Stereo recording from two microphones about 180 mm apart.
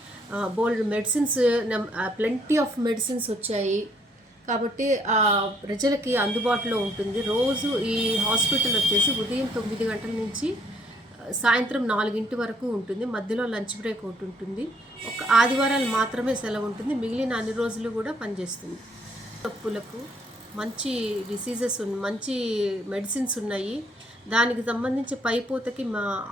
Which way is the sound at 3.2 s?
35° right (ahead or behind).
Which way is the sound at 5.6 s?
20° right (ahead or behind).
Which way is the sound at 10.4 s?
5° right (ahead or behind).